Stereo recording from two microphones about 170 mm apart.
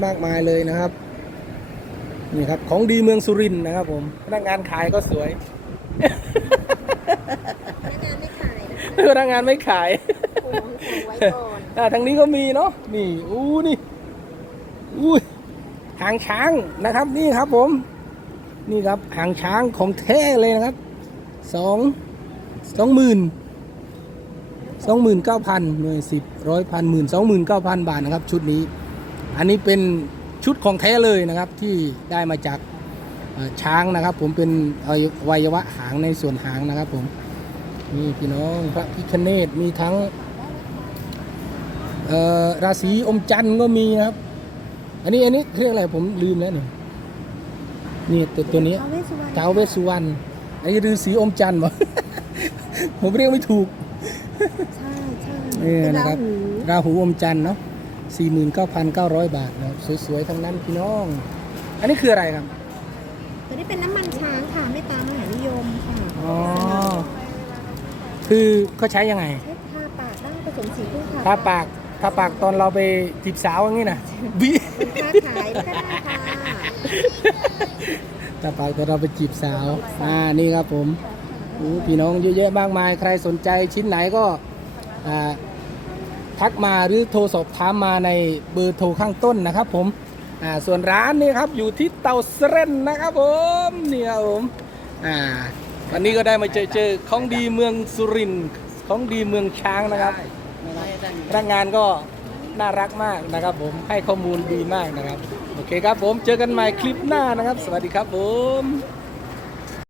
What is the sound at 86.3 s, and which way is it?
Speech, 25° right (ahead or behind).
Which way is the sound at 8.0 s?
25° right (ahead or behind).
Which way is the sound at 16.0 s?
10° right (ahead or behind).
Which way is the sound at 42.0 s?
20° right (ahead or behind).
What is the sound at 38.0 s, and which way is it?
Speech, 20° right (ahead or behind).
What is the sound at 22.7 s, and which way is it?
Speech, 25° right (ahead or behind).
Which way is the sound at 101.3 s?
15° left (ahead or behind).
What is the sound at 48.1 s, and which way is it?
Speech, 30° right (ahead or behind).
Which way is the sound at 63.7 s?
40° right (ahead or behind).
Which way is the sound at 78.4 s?
15° right (ahead or behind).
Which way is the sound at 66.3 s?
10° right (ahead or behind).